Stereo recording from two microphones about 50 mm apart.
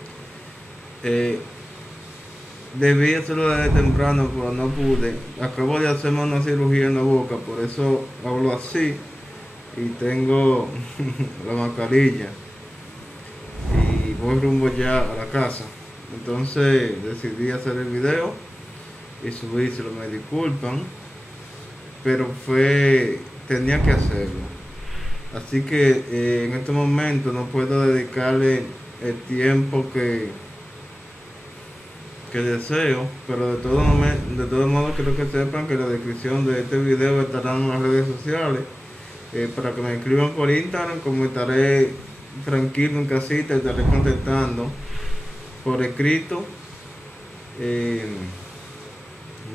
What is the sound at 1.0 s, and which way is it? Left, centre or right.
Speech, centre.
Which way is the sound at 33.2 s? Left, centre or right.
Centre.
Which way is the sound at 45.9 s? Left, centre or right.
Left.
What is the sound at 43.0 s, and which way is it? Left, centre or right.
Speech, left.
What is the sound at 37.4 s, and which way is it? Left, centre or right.
A man's voice, centre.